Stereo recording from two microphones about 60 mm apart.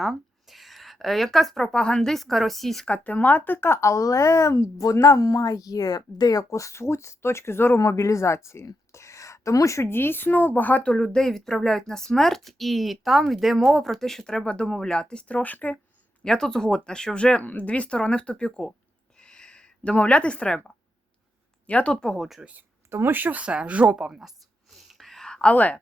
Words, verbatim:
Якась пропагандистська російська тематика, але вона має деяку суть з точки зору мобілізації. Тому що дійсно багато людей відправляють на смерть, і там йде мова про те, що треба домовлятись трошки. Я тут згодна, що вже дві сторони в тупіку. Домовлятись треба. Я тут погоджуюсь. Тому що все, жопа в нас. Але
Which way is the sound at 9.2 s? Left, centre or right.
Left.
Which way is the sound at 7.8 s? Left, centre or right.
Left.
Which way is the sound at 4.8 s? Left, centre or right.
Left.